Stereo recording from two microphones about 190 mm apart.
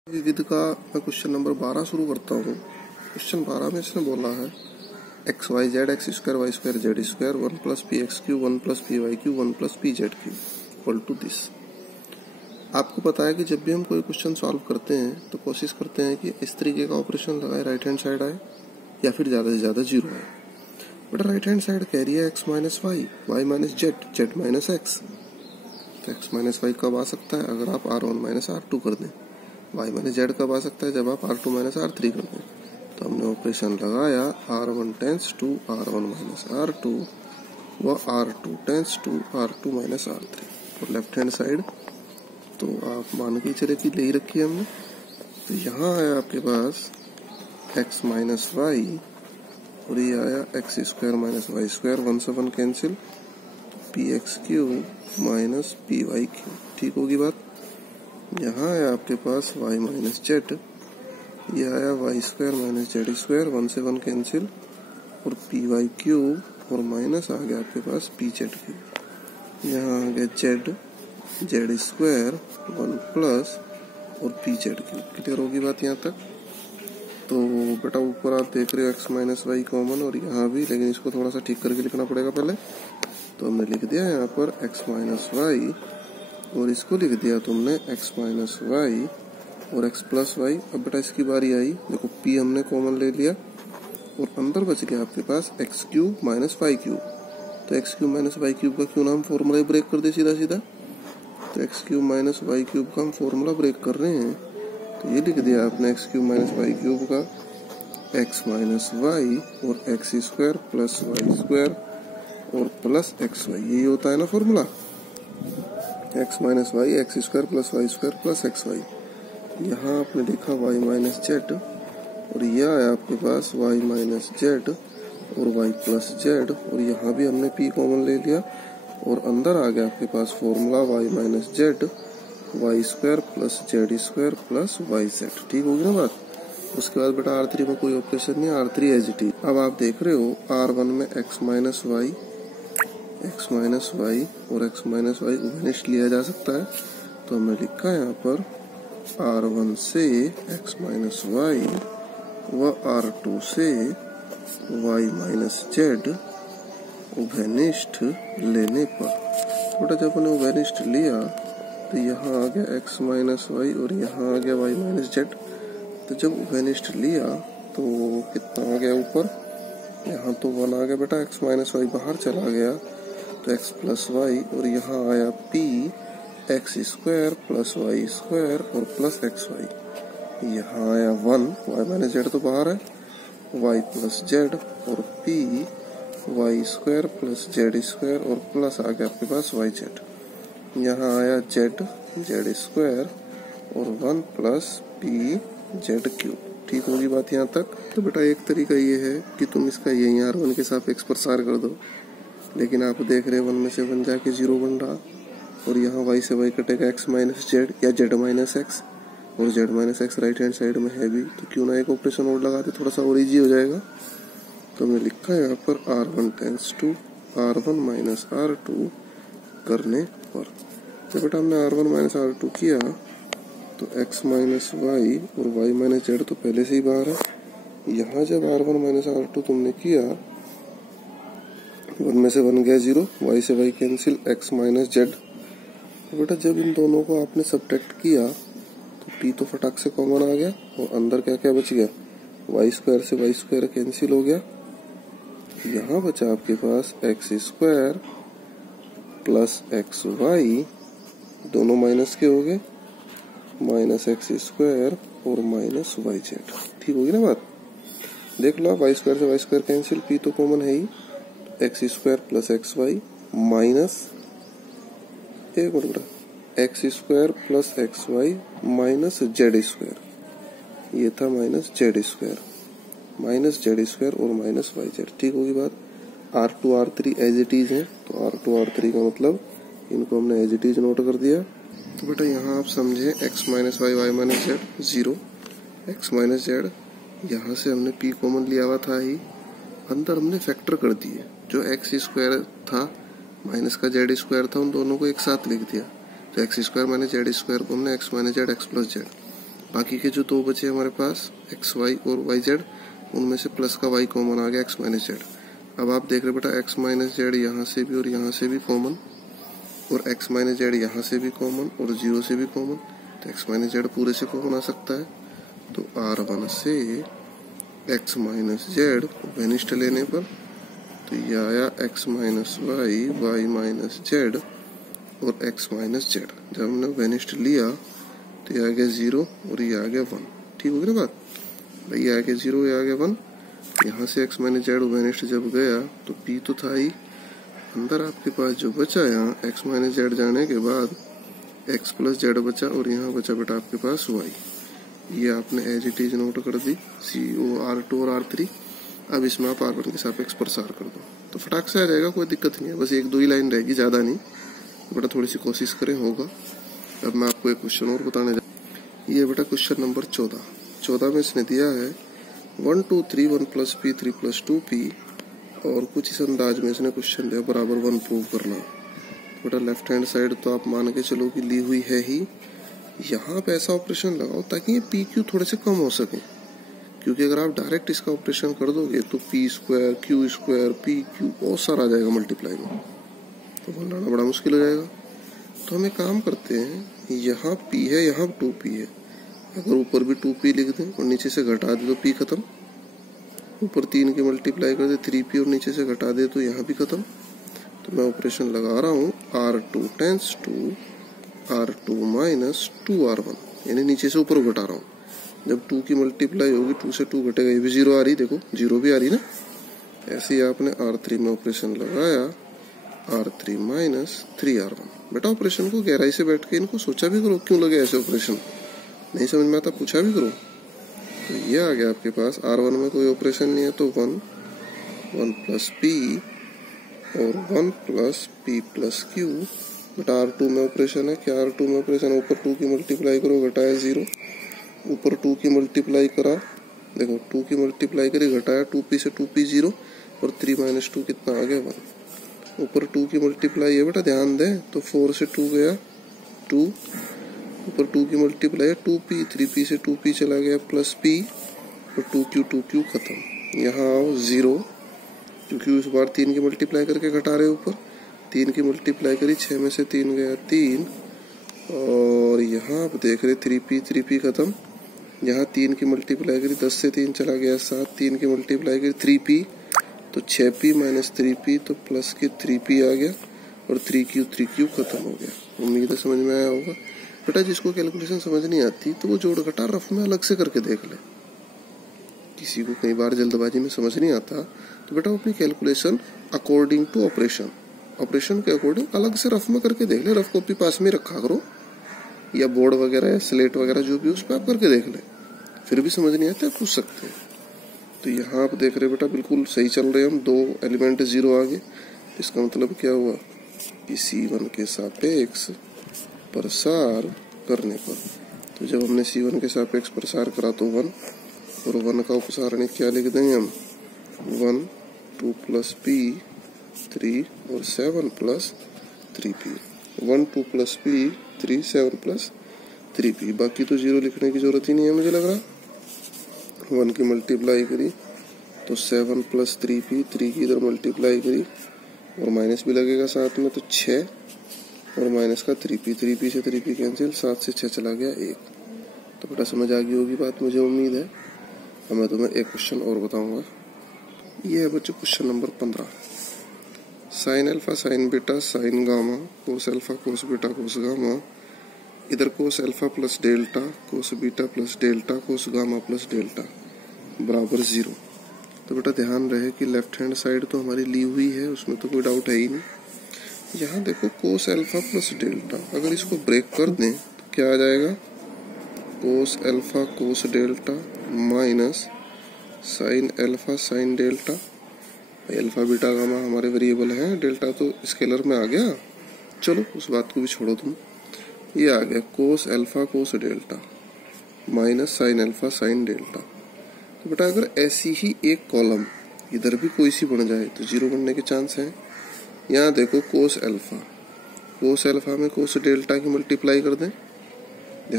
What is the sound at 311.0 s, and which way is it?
Speech, centre (ahead or behind).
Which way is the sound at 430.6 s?
Centre (ahead or behind).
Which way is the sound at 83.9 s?
50° left (ahead or behind).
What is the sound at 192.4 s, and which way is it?
Speech, 5° right (ahead or behind).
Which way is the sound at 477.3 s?
5° right (ahead or behind).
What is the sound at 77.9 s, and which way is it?
Speech, 5° right (ahead or behind).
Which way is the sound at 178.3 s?
Centre (ahead or behind).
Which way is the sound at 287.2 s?
5° right (ahead or behind).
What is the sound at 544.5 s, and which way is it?
Speech, 10° right (ahead or behind).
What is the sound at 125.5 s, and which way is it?
Speech, 15° right (ahead or behind).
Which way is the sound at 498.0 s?
Centre (ahead or behind).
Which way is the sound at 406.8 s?
Centre (ahead or behind).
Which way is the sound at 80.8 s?
60° left (ahead or behind).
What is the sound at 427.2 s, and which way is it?
Speech, 5° right (ahead or behind).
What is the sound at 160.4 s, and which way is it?
Speech, 10° right (ahead or behind).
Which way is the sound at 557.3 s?
10° right (ahead or behind).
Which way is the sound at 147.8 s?
5° right (ahead or behind).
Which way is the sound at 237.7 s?
5° right (ahead or behind).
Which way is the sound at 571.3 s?
5° left (ahead or behind).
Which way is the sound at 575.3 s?
5° right (ahead or behind).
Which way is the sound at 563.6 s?
Centre (ahead or behind).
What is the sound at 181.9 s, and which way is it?
Speech, 10° right (ahead or behind).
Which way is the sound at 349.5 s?
5° right (ahead or behind).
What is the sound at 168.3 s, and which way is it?
Speech, 5° right (ahead or behind).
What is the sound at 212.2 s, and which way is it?
Speech, 15° right (ahead or behind).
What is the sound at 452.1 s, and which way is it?
Speech, centre (ahead or behind).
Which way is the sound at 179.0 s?
15° right (ahead or behind).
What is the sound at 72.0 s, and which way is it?
Speech, 10° right (ahead or behind).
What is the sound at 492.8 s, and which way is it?
A man's voice, centre (ahead or behind).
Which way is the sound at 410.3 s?
5° right (ahead or behind).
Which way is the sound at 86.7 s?
55° left (ahead or behind).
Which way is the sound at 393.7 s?
Centre (ahead or behind).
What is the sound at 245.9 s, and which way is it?
Speech, 5° right (ahead or behind).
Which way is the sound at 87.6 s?
Centre (ahead or behind).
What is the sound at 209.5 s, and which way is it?
Speech, centre (ahead or behind).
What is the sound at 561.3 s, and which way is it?
Speech, centre (ahead or behind).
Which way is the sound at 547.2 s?
5° right (ahead or behind).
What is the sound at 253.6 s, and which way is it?
Speech, 10° right (ahead or behind).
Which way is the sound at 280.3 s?
10° right (ahead or behind).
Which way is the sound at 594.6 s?
5° right (ahead or behind).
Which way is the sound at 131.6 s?
5° right (ahead or behind).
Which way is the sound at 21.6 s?
15° right (ahead or behind).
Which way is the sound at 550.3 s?
5° right (ahead or behind).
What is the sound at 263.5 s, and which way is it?
Speech, 10° right (ahead or behind).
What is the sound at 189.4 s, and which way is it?
Speech, 15° right (ahead or behind).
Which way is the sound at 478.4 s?
5° right (ahead or behind).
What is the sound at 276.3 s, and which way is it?
Speech, 10° right (ahead or behind).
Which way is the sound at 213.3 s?
Centre (ahead or behind).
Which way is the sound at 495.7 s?
Centre (ahead or behind).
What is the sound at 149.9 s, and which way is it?
Speech, 30° right (ahead or behind).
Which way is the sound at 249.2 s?
5° right (ahead or behind).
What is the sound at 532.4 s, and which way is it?
Speech, centre (ahead or behind).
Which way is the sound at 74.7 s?
10° right (ahead or behind).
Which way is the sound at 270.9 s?
5° right (ahead or behind).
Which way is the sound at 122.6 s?
5° right (ahead or behind).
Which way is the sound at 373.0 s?
5° right (ahead or behind).